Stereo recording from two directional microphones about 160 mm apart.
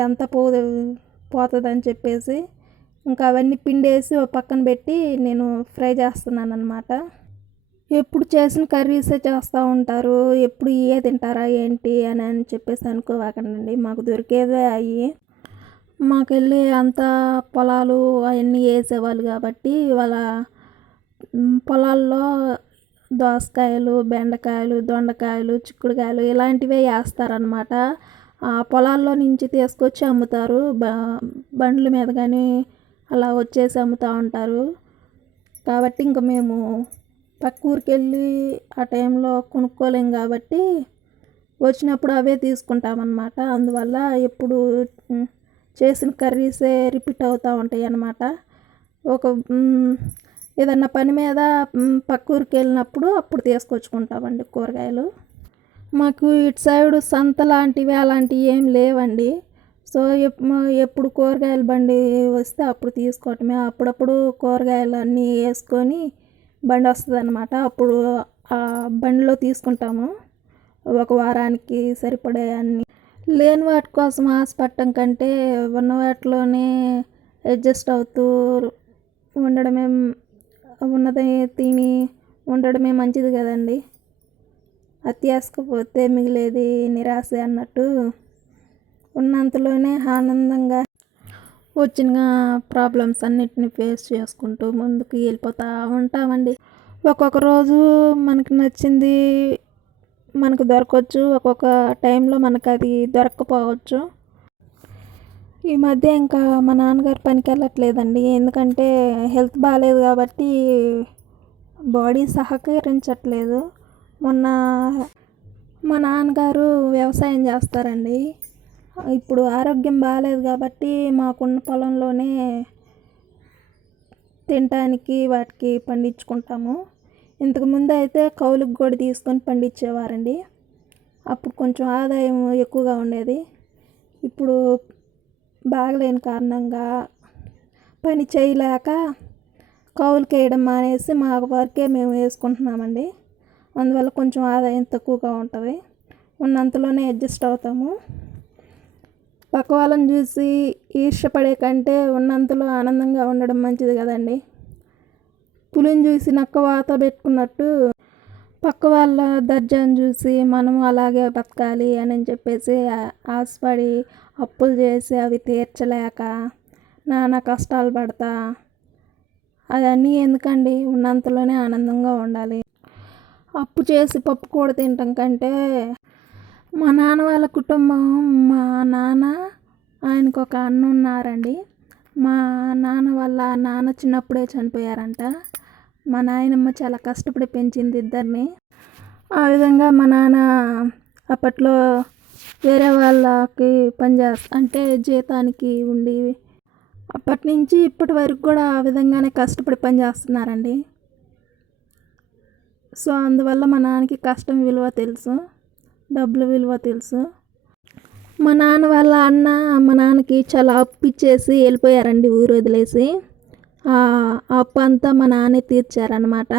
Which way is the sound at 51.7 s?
10° right (ahead or behind).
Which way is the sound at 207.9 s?
35° right (ahead or behind).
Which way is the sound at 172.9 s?
30° right (ahead or behind).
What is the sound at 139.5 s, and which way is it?
A woman's voice, 15° right (ahead or behind).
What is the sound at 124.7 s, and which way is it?
Speech, 15° right (ahead or behind).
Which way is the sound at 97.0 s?
40° right (ahead or behind).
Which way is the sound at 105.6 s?
40° right (ahead or behind).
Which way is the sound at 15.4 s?
35° right (ahead or behind).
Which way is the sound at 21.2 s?
15° right (ahead or behind).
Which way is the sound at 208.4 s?
30° right (ahead or behind).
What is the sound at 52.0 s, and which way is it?
Speech, 20° right (ahead or behind).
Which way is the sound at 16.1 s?
30° right (ahead or behind).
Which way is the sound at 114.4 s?
25° right (ahead or behind).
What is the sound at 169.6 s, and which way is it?
Speech, 25° right (ahead or behind).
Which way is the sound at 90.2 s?
5° right (ahead or behind).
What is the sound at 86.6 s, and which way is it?
Music, 20° right (ahead or behind).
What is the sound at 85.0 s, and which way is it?
Speech, 20° right (ahead or behind).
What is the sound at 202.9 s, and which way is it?
Speech, 20° right (ahead or behind).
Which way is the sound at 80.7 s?
20° right (ahead or behind).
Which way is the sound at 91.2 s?
30° right (ahead or behind).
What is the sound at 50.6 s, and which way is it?
Speech, 25° right (ahead or behind).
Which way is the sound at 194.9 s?
30° right (ahead or behind).